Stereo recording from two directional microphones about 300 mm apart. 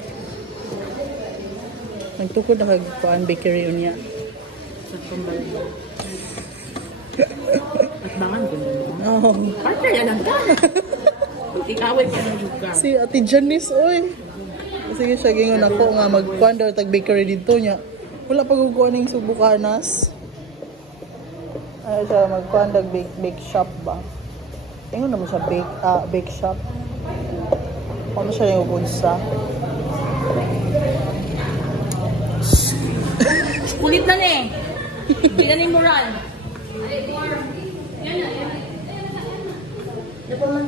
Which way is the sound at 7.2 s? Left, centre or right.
Centre.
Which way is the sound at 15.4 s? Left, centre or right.
Right.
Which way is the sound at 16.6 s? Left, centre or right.
Centre.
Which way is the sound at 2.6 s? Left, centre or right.
Right.